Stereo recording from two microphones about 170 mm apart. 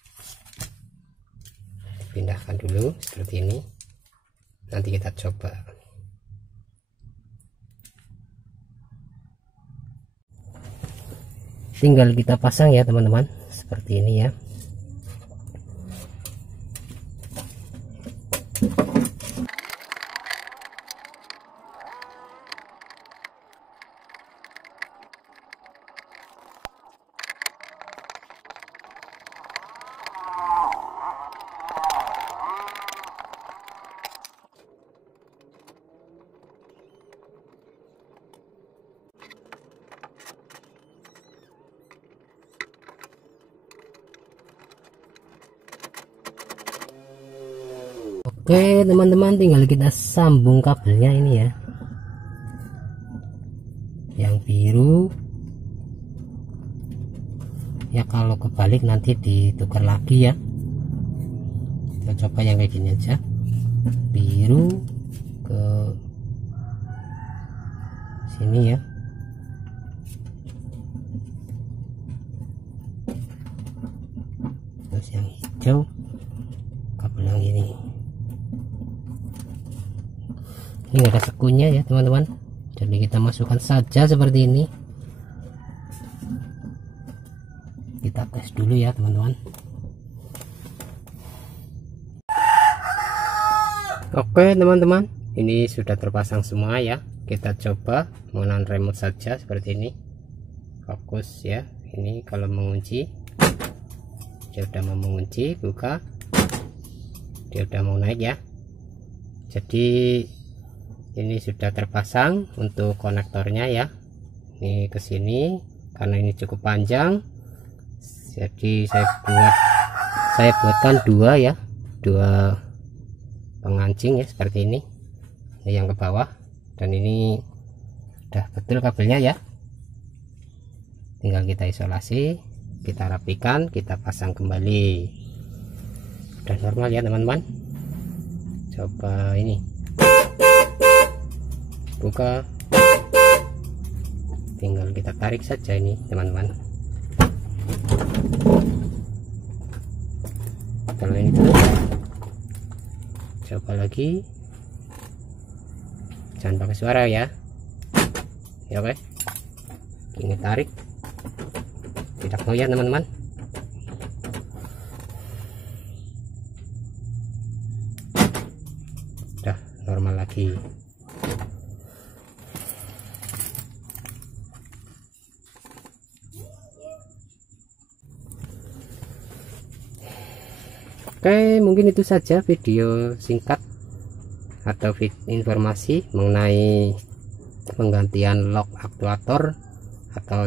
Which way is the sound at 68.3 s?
15° left (ahead or behind).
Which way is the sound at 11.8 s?
10° left (ahead or behind).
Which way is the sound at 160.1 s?
Centre (ahead or behind).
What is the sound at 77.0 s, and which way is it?
Speech, 15° left (ahead or behind).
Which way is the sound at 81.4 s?
5° left (ahead or behind).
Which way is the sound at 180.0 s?
Centre (ahead or behind).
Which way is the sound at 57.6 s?
15° left (ahead or behind).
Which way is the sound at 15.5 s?
15° left (ahead or behind).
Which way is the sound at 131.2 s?
5° right (ahead or behind).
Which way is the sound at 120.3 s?
10° right (ahead or behind).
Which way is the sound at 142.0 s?
Centre (ahead or behind).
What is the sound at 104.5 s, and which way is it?
Speech, 5° right (ahead or behind).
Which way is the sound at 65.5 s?
15° left (ahead or behind).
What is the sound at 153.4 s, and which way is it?
Speech, 5° right (ahead or behind).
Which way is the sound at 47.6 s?
Centre (ahead or behind).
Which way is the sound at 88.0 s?
10° left (ahead or behind).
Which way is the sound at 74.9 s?
15° left (ahead or behind).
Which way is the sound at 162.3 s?
Centre (ahead or behind).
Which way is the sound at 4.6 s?
Centre (ahead or behind).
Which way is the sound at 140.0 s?
40° left (ahead or behind).